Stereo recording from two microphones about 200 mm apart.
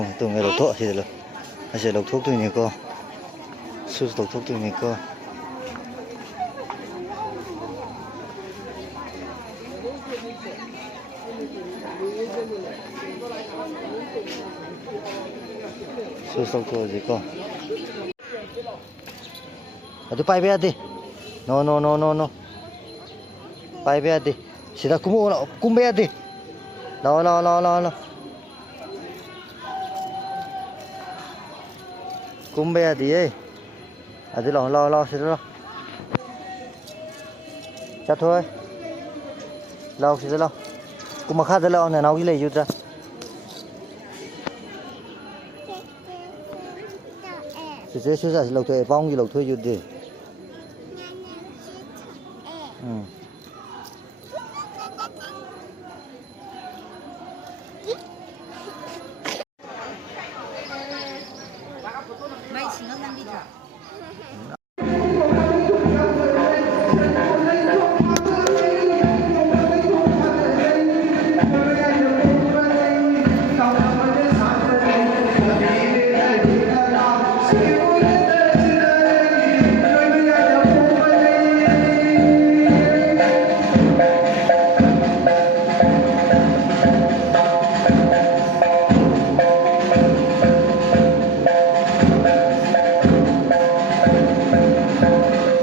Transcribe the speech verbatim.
ตรงไงเราโต๊ะที่เดียวอาจจะเราทุกตัวนี้ก็สู้เราทุกตัวนี้ก็สู้สู้ตัวนี้ก็ಅದು ಪಾಯ್ ಬೇದಿ no no no no no Pai ಬೇದಿ ಸೀದಾ ಕುಂಬ ಕುಂಬೇದಿ low low low low low ಕುಂಬೇದಿ ಏ ಅದು ಲೋ ಲೋ ಲೋ ಸೀದಾ low chặt thôi lau xíu lau cũng mà khác lau này nào cái này chút ra chỉ sẽ xíu ra lau thôi bông gì lau thôi chút đi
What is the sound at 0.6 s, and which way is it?
Speech, centre (ahead or behind).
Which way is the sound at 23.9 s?
Centre (ahead or behind).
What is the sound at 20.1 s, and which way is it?
Speech, 5° right (ahead or behind).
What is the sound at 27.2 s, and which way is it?
Speech, centre (ahead or behind).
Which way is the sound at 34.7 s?
10° right (ahead or behind).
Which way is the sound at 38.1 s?
Centre (ahead or behind).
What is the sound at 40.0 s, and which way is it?
Speech, centre (ahead or behind).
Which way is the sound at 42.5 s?
10° left (ahead or behind).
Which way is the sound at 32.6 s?
15° right (ahead or behind).